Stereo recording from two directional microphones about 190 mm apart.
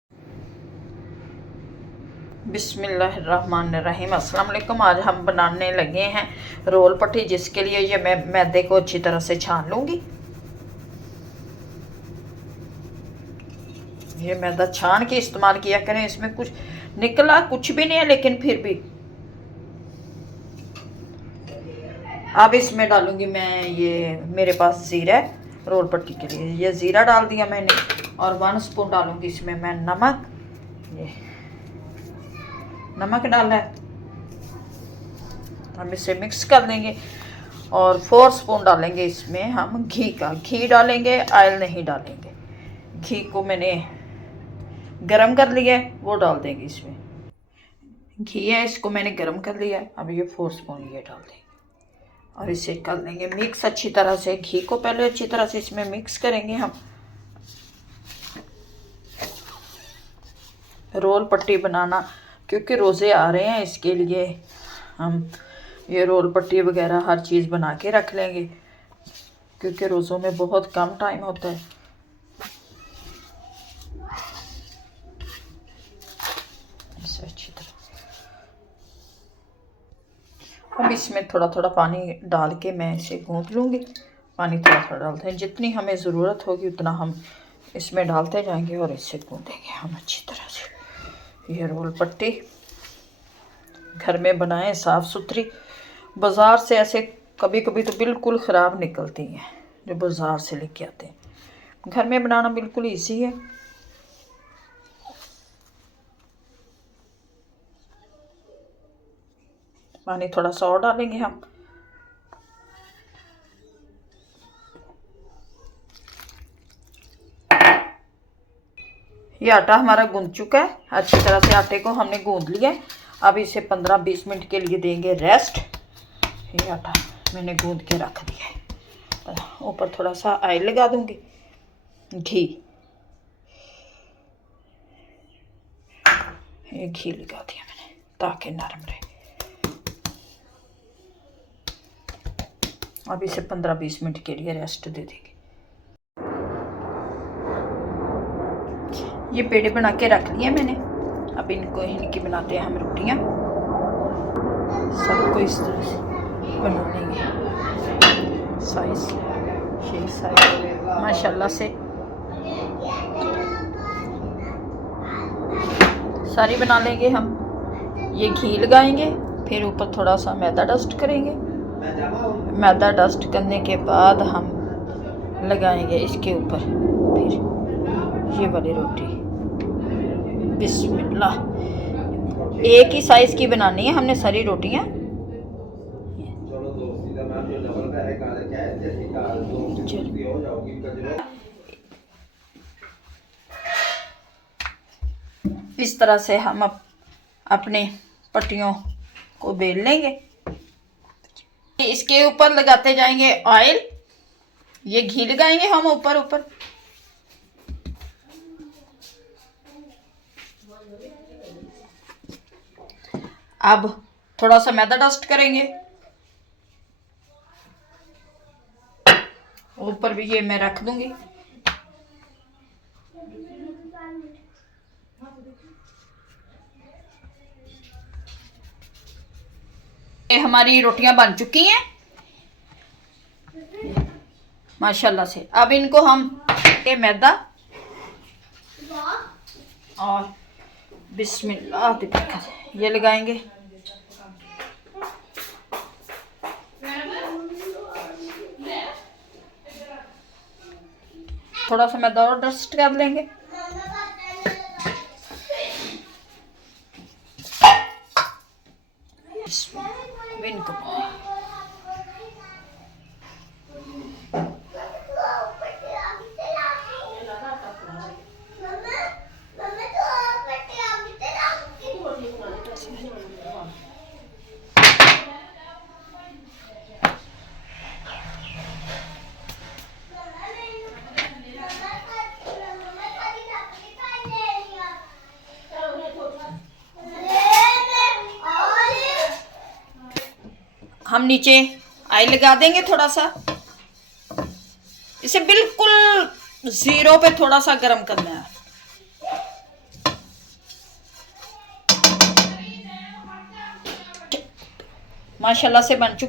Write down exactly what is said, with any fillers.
बिस्मिल्लाहिर्रहमानिर्रहीम। अस्सलाम वालेकुम। आज हम बनाने लगे हैं रोल पट्टी, जिसके लिए ये मैं मैदे को अच्छी तरह से छान लूँगी। ये मैदा छान के इस्तेमाल किया करें, इसमें कुछ निकला कुछ भी नहीं है, लेकिन फिर भी। अब इसमें डालूंगी मैं, ये मेरे पास ज़ीरा है रोल पट्टी के लिए, ये ज़ीरा डाल दिया मैंने, और वन स्पून डालूंगी इसमें मैं नमक। ये नमक डाला है, हम इसे मिक्स कर देंगे। और फोर स्पून डालेंगे इसमें हम घी का, घी डालेंगे, ऑयल नहीं डालेंगे। घी को मैंने गरम कर लिया है, वो डाल देंगे इसमें। घी है, इसको मैंने गरम कर लिया है। अब ये फोर स्पून ये डाल देंगे और इसे कर देंगे मिक्स अच्छी तरह से। घी को पहले अच्छी तरह से इसमें मिक्स करेंगे हम। रोल पट्टी बनाना, क्योंकि रोज़े आ रहे हैं, इसके लिए हम ये रोल पट्टी वगैरह हर चीज़ बना के रख लेंगे, क्योंकि रोज़ों में बहुत कम टाइम होता है। इसे अच्छी तरह अब इसमें थोड़ा थोड़ा पानी डाल के मैं इसे गूंथ लूँगी। पानी थोड़ा थोड़ा डालते हैं, जितनी हमें ज़रूरत होगी उतना हम इसमें डालते जाएंगे और इससे गूंथेंगे हम अच्छी तरह से। ये रोल पट्टी घर में बनाएं, साफ़ सुथरी। बाज़ार से ऐसे कभी कभी तो बिल्कुल ख़राब निकलती हैं जो बाज़ार से लेके आते हैं। घर में बनाना बिल्कुल इजी है। पानी थोड़ा सा और डालेंगे हम। ये आटा हमारा गूंद चुका है, अच्छी तरह से आटे को हमने गूंद लिया है। अब इसे पंद्रह बीस मिनट के लिए देंगे रेस्ट। ये आटा मैंने गूंद के रख दिया है। ऊपर थोड़ा सा ऑयल लगा दूंगी, घी, ये घी लगा दिया मैंने ताकि नरम रहे। अब इसे पंद्रह बीस मिनट के लिए रेस्ट दे देंगे। ये पेड़े बना के रख लिए मैंने। अब इनको इनकी बनाते हैं हम रोटियां। सबको इस तरह से बना लेंगे, साइज छः साइज माशाल्लाह से। सारी बना लेंगे हम। ये घी लगाएंगे, फिर ऊपर थोड़ा सा मैदा डस्ट करेंगे। मैदा डस्ट करने के बाद हम लगाएंगे इसके ऊपर फिर ये वाली रोटी। बिस्मिल्लाह। एक ही साइज़ की बनानी है हमने सारी रोटियां। इस तरह से हम अप, अपने पट्टियों को बेल लेंगे। इसके ऊपर लगाते जाएंगे ऑयल। ये घी लगाएंगे हम ऊपर ऊपर। अब थोड़ा सा मैदा डस्ट करेंगे। ऊपर भी ये मैं रख दूंगी। ये हमारी रोटियां बन चुकी हैं माशाल्लाह से। अब इनको हम ये मैदा और बिस्मिल्लाह ये लगाएंगे। थोड़ा सा मैदा और डस्ट कर लेंगे। इनको हम नीचे ऑयल लगा देंगे थोड़ा सा। इसे बिल्कुल जीरो पे थोड़ा सा गर्म करना है। माशाल्लाह से बन चुकी।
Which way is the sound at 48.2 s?
5° right (ahead or behind).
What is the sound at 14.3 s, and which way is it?
A woman's voice, centre (ahead or behind).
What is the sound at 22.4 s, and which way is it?
A woman's voice, centre (ahead or behind).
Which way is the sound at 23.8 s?
10° left (ahead or behind).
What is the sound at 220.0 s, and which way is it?
A woman's voice, 20° right (ahead or behind).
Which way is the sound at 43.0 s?
5° right (ahead or behind).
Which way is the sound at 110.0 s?
Centre (ahead or behind).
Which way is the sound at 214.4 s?
25° right (ahead or behind).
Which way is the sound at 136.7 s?
Centre (ahead or behind).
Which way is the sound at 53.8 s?
Centre (ahead or behind).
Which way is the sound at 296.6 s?
25° right (ahead or behind).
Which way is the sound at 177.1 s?
40° right (ahead or behind).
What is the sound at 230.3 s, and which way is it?
A woman's voice, 20° right (ahead or behind).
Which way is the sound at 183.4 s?
5° right (ahead or behind).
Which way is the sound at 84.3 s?
Centre (ahead or behind).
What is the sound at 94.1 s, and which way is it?
Speech, centre (ahead or behind).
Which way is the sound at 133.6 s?
15° right (ahead or behind).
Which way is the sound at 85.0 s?
Centre (ahead or behind).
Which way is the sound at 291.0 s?
30° right (ahead or behind).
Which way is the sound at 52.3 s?
Centre (ahead or behind).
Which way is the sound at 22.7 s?
20° left (ahead or behind).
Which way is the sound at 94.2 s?
Centre (ahead or behind).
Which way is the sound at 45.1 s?
5° right (ahead or behind).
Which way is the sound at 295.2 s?
30° right (ahead or behind).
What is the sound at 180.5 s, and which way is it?
Speech, 40° right (ahead or behind).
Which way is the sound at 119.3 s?
5° right (ahead or behind).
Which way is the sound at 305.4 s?
40° left (ahead or behind).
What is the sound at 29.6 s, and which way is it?
A woman's voice, 10° left (ahead or behind).